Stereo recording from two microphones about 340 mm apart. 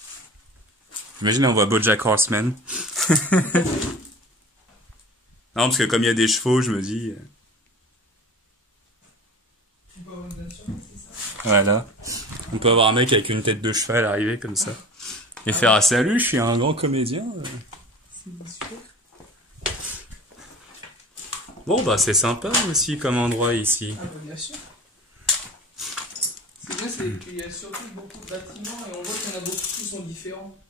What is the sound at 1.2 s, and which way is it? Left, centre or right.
Speech, centre.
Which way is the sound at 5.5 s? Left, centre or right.
Centre.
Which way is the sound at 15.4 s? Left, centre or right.
Centre.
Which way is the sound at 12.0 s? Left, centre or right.
Centre.